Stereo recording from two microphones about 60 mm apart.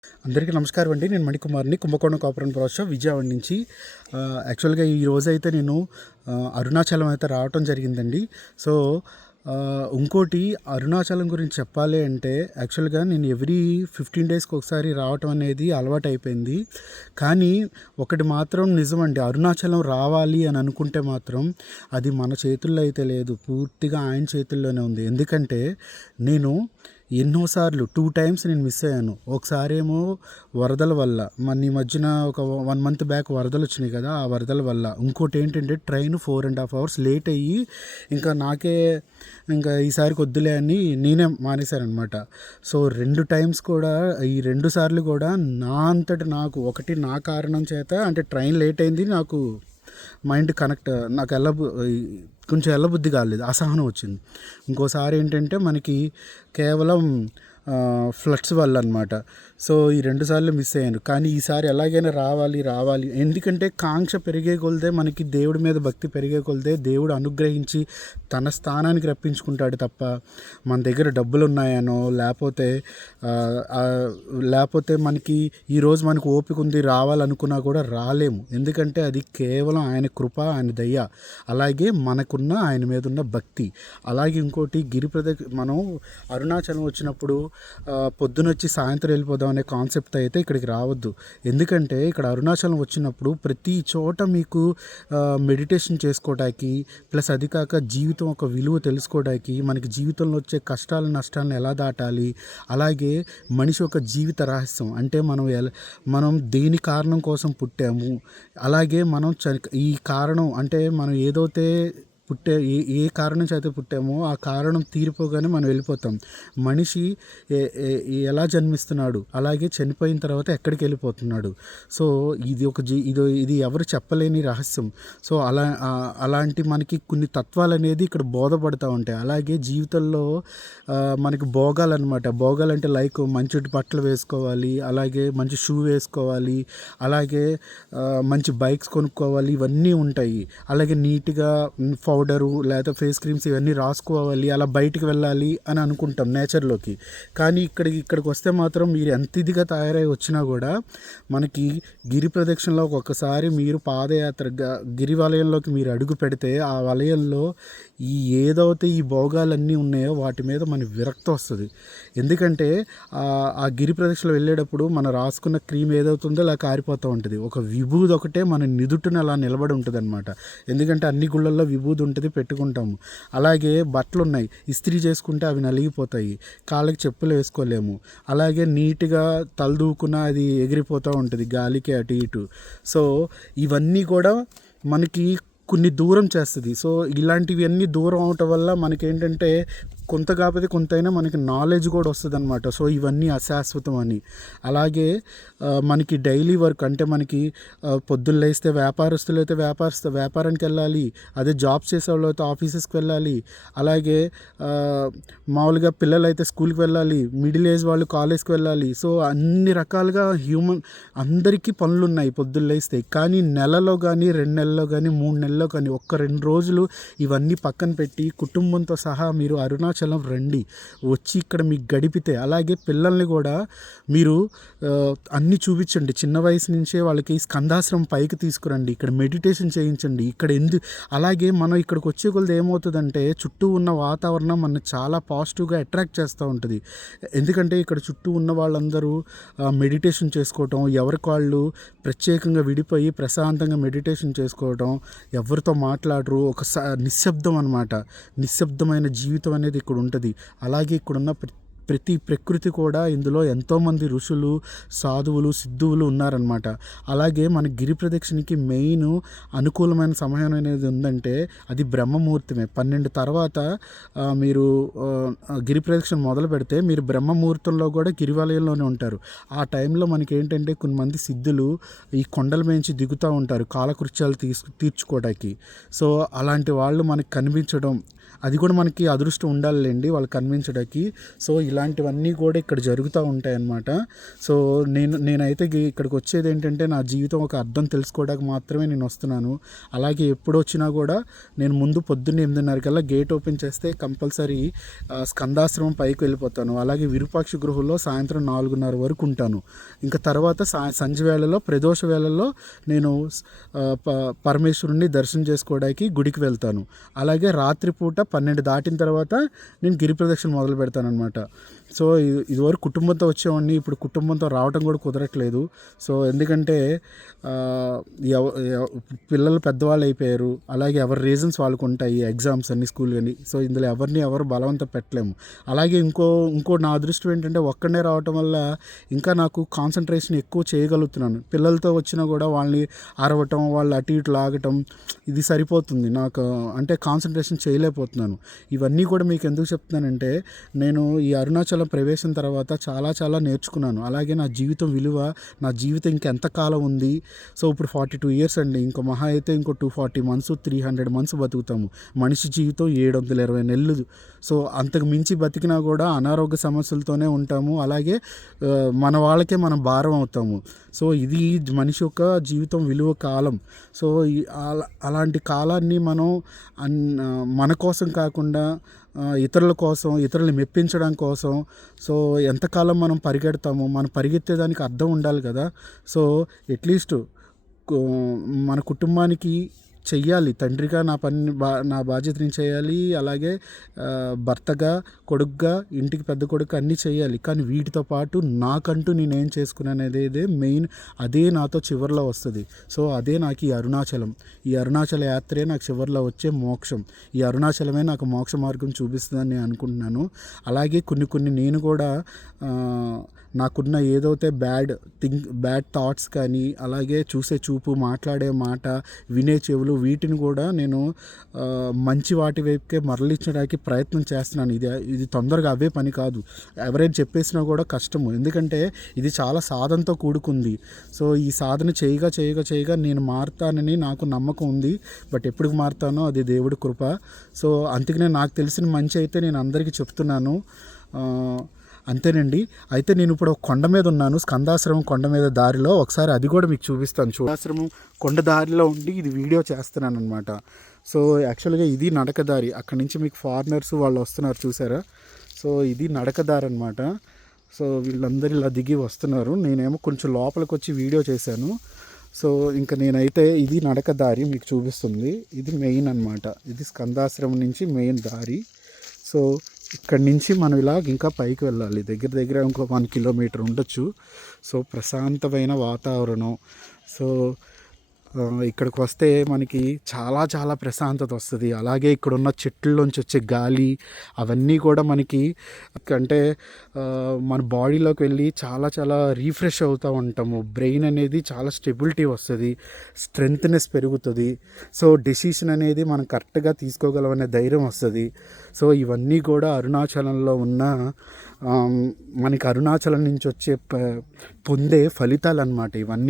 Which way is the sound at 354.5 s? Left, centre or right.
Right.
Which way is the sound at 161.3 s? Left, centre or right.
Right.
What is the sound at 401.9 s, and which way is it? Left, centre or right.
Speech, right.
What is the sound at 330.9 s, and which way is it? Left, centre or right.
Speech, right.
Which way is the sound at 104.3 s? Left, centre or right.
Right.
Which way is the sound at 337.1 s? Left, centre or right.
Right.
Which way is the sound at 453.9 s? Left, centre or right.
Right.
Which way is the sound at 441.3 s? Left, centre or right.
Right.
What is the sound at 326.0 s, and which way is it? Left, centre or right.
Speech, right.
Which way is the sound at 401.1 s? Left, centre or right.
Right.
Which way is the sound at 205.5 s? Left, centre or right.
Right.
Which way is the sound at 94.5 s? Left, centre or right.
Right.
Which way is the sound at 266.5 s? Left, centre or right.
Right.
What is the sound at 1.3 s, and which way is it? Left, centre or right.
Speech, right.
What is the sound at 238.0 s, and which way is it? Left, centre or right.
Speech, right.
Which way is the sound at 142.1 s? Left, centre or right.
Right.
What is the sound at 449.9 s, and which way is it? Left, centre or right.
Speech, right.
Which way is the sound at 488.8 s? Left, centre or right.
Right.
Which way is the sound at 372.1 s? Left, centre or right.
Right.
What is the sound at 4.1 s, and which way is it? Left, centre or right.
Speech, right.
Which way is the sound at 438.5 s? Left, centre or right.
Centre.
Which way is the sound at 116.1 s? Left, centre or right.
Right.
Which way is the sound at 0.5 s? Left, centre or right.
Right.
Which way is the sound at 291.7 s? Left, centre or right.
Right.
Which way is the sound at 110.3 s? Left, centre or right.
Right.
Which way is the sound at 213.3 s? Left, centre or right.
Right.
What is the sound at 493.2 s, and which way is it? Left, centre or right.
Speech, right.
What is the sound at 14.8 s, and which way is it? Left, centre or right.
Speech, right.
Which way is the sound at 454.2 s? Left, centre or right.
Right.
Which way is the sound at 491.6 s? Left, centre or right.
Right.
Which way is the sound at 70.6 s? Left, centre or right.
Right.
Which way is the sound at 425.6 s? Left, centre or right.
Right.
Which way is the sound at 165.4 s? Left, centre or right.
Right.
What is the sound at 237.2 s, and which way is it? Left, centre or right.
Speech, right.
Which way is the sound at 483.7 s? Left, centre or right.
Right.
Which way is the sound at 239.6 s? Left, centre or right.
Right.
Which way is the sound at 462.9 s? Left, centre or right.
Right.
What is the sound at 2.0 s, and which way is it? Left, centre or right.
Speech, right.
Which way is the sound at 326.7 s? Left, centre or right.
Right.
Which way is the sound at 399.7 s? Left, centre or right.
Right.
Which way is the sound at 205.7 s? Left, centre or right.
Right.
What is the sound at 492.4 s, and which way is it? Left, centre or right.
Speech, right.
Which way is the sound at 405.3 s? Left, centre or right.
Right.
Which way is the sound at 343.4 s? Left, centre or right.
Right.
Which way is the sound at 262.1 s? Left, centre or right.
Right.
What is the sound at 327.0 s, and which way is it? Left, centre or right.
Speech, right.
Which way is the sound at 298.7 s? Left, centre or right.
Right.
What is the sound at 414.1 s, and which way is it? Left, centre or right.
Speech, right.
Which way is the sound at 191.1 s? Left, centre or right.
Right.